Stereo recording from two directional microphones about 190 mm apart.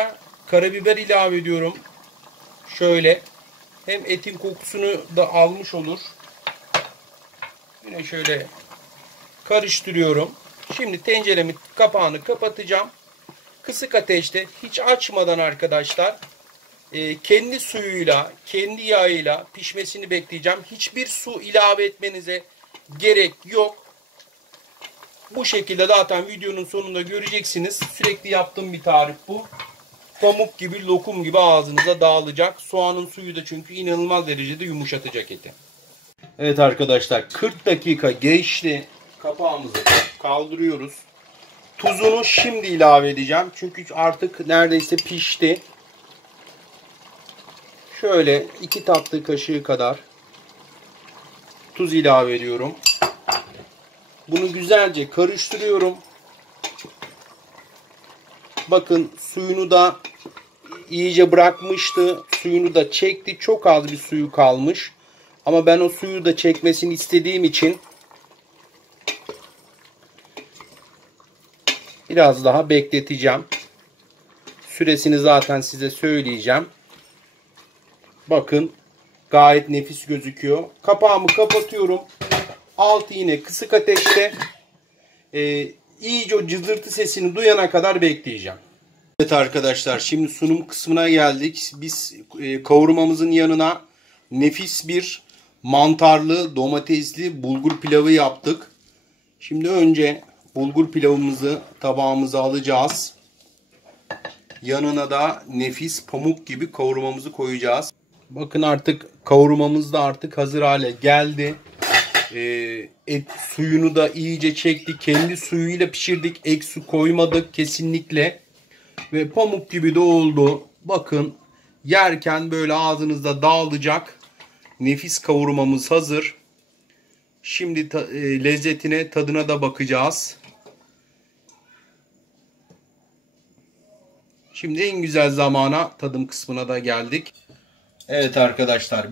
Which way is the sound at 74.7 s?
10° right (ahead or behind).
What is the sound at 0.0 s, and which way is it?
Speech, 45° right (ahead or behind).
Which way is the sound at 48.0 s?
10° right (ahead or behind).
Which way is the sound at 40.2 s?
35° right (ahead or behind).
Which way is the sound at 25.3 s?
40° right (ahead or behind).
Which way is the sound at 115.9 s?
Centre (ahead or behind).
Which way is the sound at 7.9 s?
55° right (ahead or behind).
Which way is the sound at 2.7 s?
40° right (ahead or behind).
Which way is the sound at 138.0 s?
35° left (ahead or behind).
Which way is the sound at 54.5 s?
30° right (ahead or behind).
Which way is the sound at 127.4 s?
5° right (ahead or behind).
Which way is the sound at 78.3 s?
10° right (ahead or behind).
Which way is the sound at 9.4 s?
40° right (ahead or behind).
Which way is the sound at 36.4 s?
10° left (ahead or behind).